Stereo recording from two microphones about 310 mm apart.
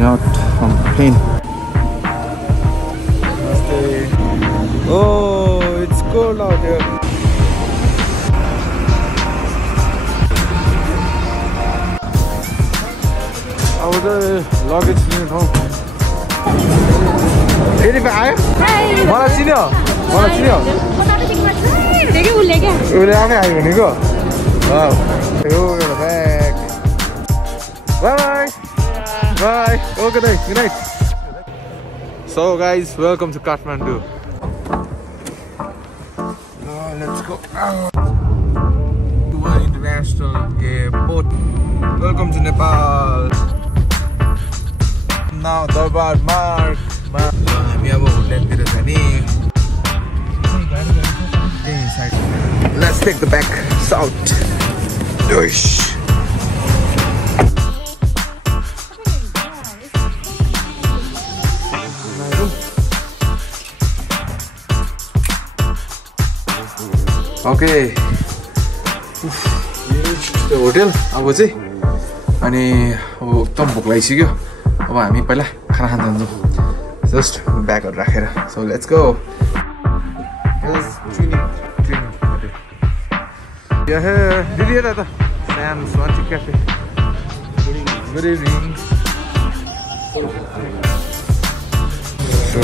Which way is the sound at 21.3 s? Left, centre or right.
Right.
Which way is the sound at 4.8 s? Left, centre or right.
Centre.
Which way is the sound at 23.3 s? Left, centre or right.
Centre.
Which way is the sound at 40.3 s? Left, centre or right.
Centre.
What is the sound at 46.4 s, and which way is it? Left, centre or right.
Music, centre.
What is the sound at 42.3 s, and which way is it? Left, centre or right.
A man's voice, centre.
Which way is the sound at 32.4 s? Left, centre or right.
Centre.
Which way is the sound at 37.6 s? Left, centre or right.
Centre.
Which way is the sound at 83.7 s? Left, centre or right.
Centre.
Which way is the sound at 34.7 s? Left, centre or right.
Centre.